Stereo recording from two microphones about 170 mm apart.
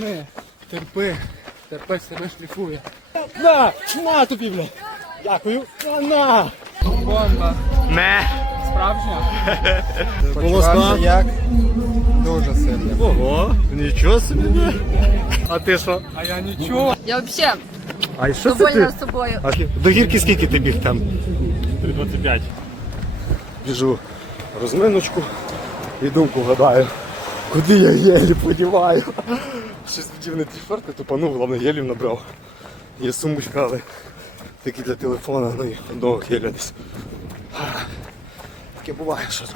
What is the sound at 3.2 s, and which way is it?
Speech, 35° left (ahead or behind).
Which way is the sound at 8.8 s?
25° right (ahead or behind).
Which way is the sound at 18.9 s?
20° right (ahead or behind).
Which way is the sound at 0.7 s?
20° right (ahead or behind).